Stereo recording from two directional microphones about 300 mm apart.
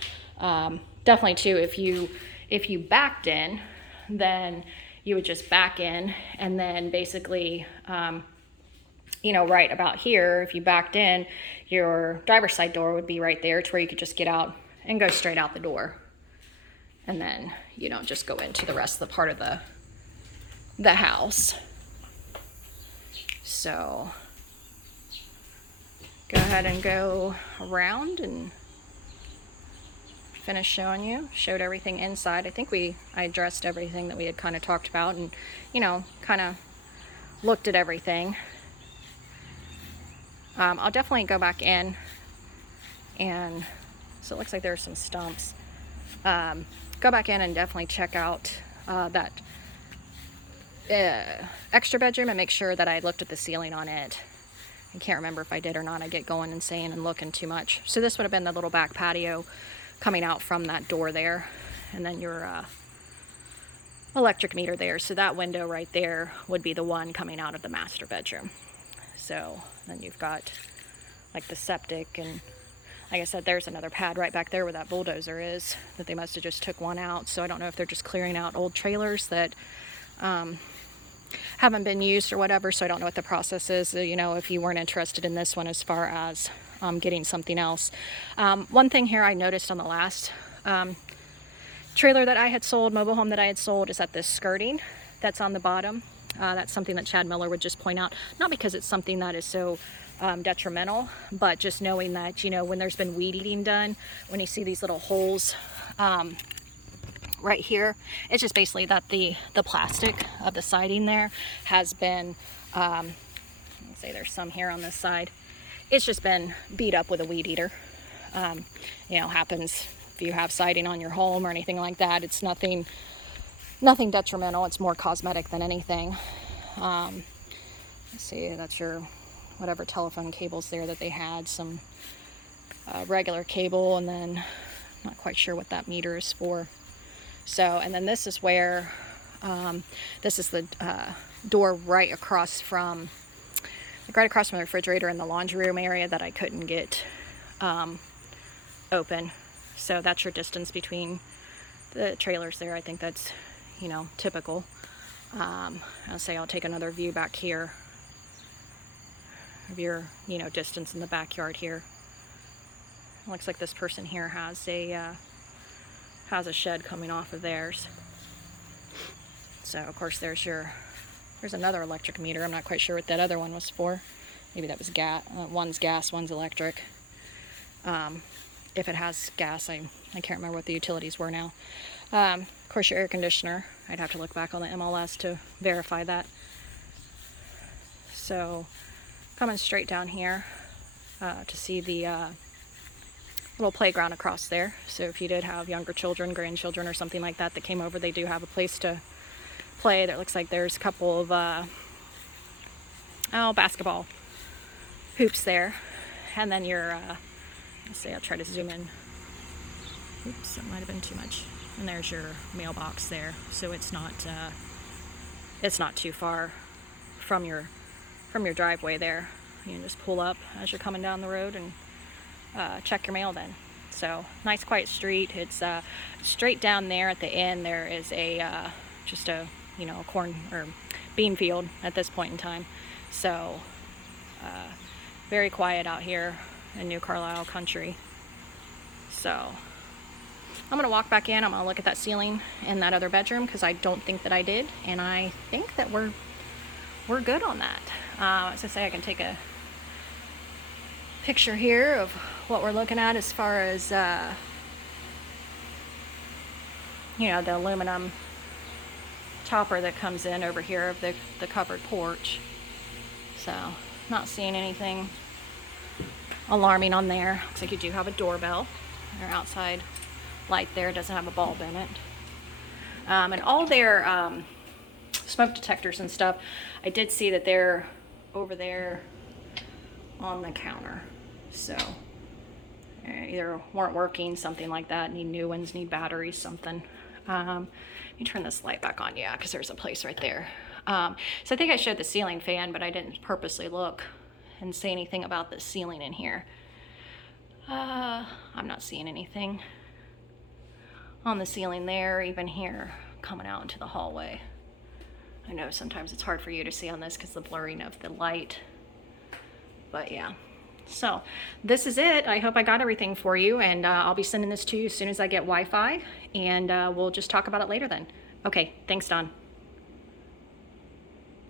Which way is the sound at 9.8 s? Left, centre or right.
Centre.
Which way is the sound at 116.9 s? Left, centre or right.
Right.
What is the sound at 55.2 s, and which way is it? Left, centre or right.
Speech, centre.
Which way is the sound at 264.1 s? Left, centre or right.
Centre.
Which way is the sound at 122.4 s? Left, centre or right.
Centre.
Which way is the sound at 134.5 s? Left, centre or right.
Right.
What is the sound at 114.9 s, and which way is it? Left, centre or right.
Speech, centre.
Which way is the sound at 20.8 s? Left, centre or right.
Centre.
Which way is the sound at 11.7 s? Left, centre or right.
Right.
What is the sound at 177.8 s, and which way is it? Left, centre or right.
Speech, centre.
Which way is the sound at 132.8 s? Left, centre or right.
Centre.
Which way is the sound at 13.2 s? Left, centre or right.
Centre.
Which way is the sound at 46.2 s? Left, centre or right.
Centre.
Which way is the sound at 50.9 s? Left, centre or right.
Centre.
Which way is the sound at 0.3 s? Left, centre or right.
Centre.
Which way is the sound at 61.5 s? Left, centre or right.
Centre.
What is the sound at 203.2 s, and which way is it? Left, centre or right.
Speech, centre.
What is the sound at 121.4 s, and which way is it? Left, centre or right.
Speech, right.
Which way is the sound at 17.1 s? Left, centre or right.
Centre.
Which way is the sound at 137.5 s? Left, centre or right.
Centre.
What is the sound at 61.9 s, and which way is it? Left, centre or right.
Speech, centre.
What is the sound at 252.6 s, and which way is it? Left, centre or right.
Speech, centre.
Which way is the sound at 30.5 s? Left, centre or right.
Centre.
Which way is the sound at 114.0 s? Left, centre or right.
Centre.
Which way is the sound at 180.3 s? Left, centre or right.
Right.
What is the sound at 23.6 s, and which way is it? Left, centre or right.
Speech, centre.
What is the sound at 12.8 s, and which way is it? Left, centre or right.
Speech, right.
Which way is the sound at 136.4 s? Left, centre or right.
Right.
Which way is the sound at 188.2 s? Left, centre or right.
Centre.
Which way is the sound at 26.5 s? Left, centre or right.
Centre.